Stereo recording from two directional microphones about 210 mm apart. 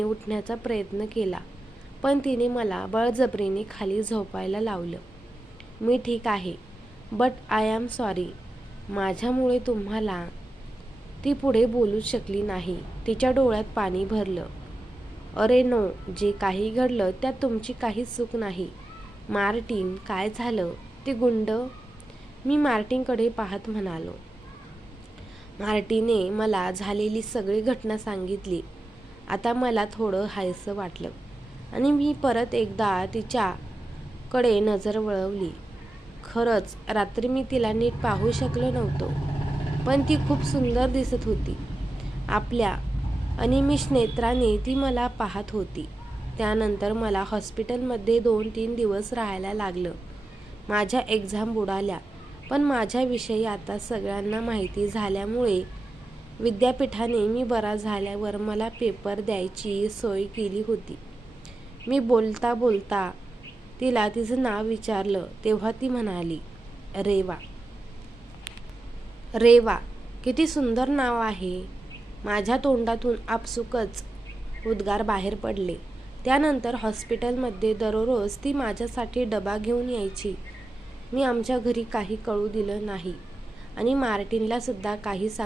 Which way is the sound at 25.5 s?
Centre (ahead or behind).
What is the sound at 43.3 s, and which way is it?
A woman's voice, centre (ahead or behind).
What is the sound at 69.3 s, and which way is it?
A woman's voice, 5° right (ahead or behind).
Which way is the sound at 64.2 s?
5° right (ahead or behind).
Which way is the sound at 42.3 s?
Centre (ahead or behind).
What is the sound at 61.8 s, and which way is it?
A woman's voice, 5° right (ahead or behind).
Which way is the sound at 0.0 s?
5° left (ahead or behind).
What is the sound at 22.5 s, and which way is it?
A woman's voice, centre (ahead or behind).